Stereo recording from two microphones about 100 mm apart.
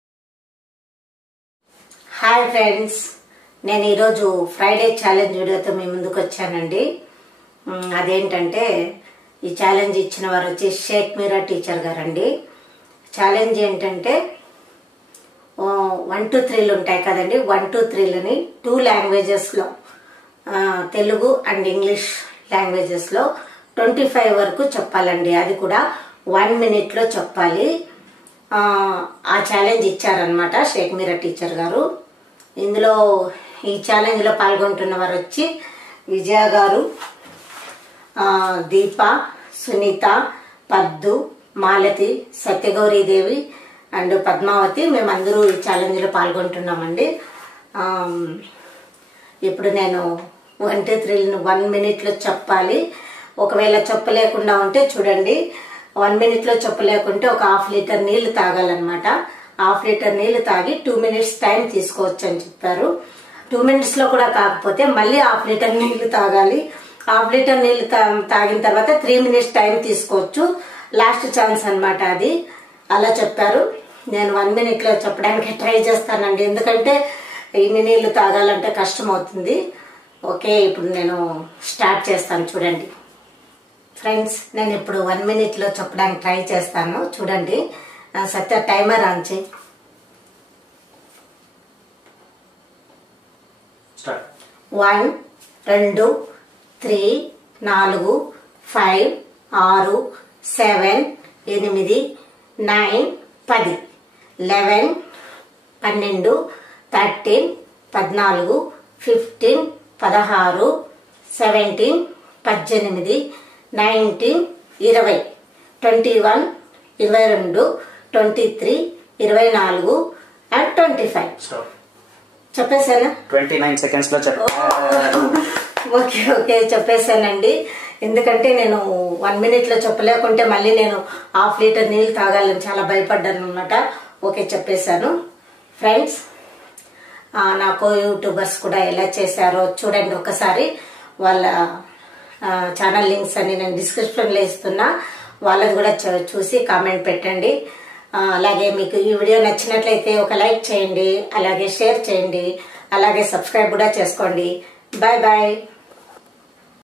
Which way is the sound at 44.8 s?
5° left (ahead or behind).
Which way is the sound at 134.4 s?
10° left (ahead or behind).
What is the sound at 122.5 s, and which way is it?
A woman's voice, 10° left (ahead or behind).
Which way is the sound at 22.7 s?
10° left (ahead or behind).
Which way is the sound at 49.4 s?
10° left (ahead or behind).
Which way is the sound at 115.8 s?
10° left (ahead or behind).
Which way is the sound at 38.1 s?
10° left (ahead or behind).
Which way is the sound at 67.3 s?
10° left (ahead or behind).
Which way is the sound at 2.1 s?
10° left (ahead or behind).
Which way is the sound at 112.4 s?
10° left (ahead or behind).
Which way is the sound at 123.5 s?
40° right (ahead or behind).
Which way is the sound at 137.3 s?
10° left (ahead or behind).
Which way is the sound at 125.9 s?
10° left (ahead or behind).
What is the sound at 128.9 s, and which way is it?
Speech, centre (ahead or behind).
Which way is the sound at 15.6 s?
10° left (ahead or behind).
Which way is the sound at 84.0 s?
10° left (ahead or behind).